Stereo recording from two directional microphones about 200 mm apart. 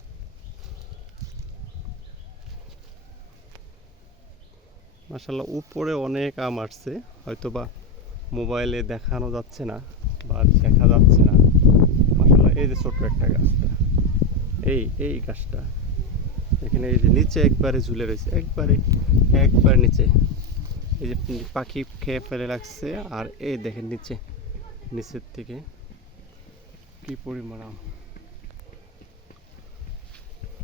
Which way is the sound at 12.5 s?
5° right (ahead or behind).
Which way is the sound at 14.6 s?
10° right (ahead or behind).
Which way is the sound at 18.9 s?
15° right (ahead or behind).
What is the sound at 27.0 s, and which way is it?
Speech, 5° right (ahead or behind).